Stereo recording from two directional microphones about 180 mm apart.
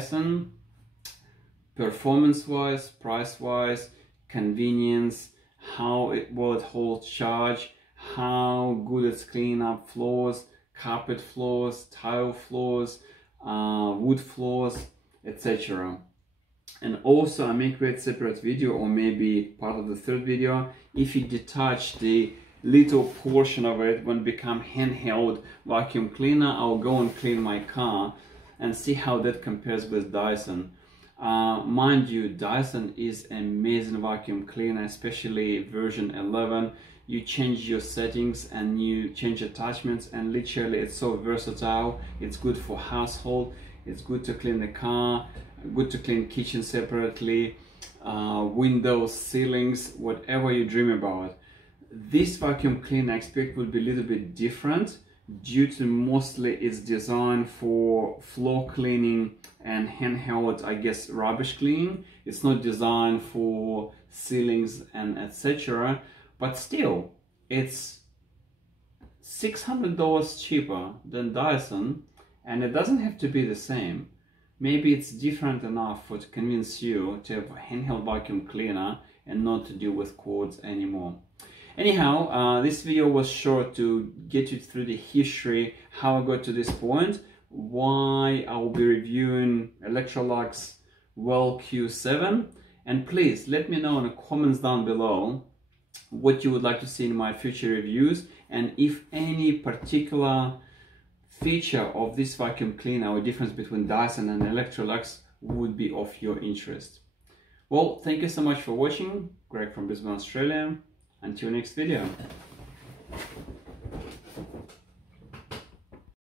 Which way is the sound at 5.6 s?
20° right (ahead or behind).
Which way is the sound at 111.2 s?
20° right (ahead or behind).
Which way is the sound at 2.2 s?
15° right (ahead or behind).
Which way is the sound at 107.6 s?
15° right (ahead or behind).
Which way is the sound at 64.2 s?
15° right (ahead or behind).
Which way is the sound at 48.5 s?
15° right (ahead or behind).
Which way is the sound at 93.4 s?
15° right (ahead or behind).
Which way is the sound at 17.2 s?
20° right (ahead or behind).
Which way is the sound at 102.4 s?
20° right (ahead or behind).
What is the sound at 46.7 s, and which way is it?
Speech, 20° right (ahead or behind).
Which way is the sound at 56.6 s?
20° right (ahead or behind).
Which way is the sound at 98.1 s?
15° right (ahead or behind).